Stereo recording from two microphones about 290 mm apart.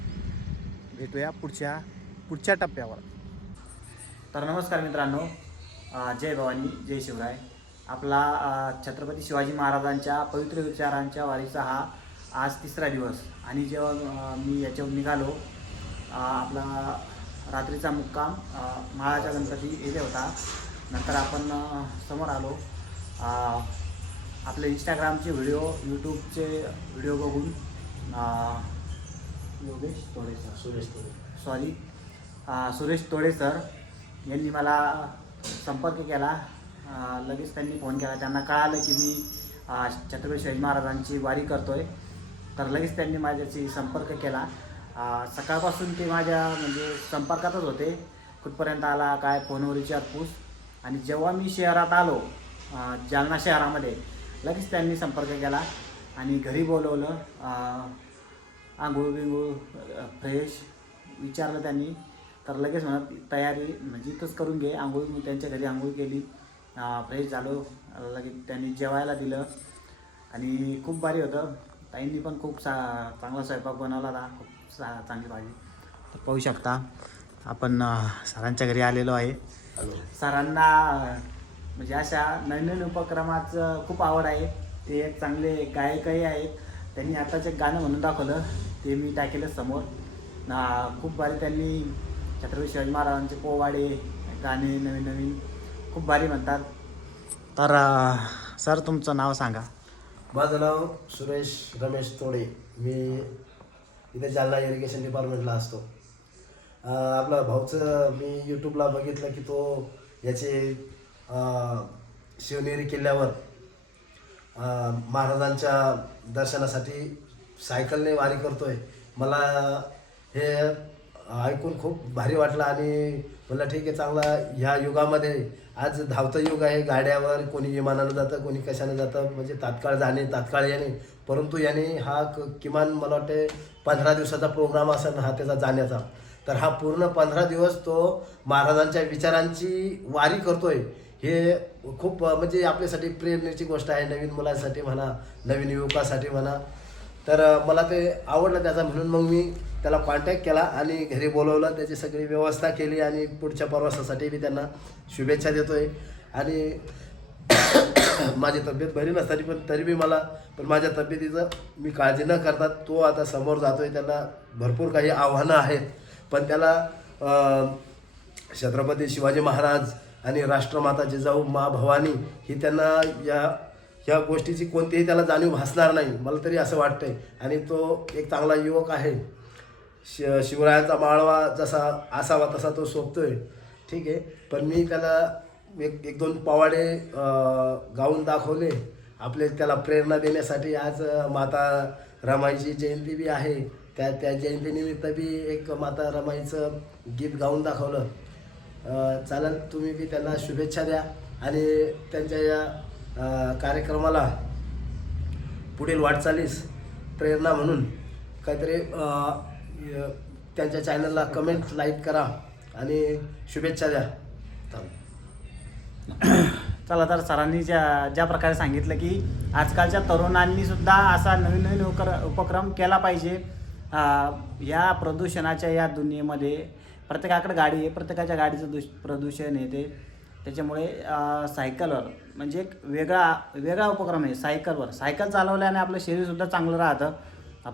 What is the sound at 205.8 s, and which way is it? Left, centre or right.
Speech, centre.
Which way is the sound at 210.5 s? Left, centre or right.
Centre.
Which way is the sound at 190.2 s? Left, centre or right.
Centre.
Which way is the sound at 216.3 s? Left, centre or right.
Right.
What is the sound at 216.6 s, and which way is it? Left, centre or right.
Speech, centre.